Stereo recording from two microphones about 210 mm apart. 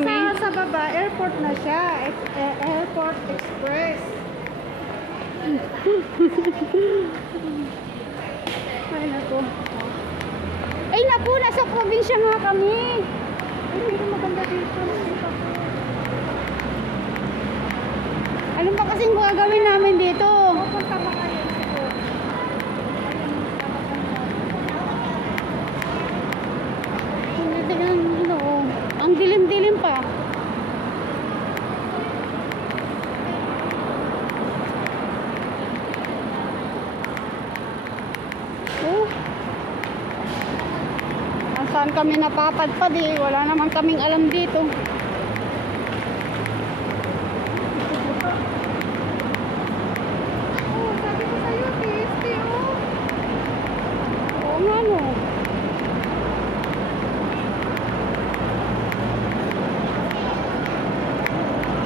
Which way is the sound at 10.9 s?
15° right (ahead or behind).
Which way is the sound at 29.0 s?
20° right (ahead or behind).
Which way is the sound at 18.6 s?
15° right (ahead or behind).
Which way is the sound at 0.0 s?
5° right (ahead or behind).